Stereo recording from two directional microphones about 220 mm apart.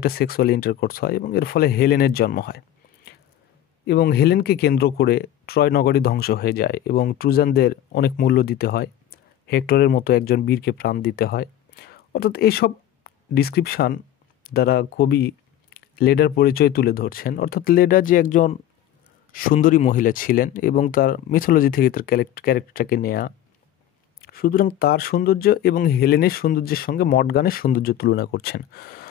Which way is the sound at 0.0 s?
45° left (ahead or behind).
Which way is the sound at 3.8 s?
45° left (ahead or behind).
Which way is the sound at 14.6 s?
45° left (ahead or behind).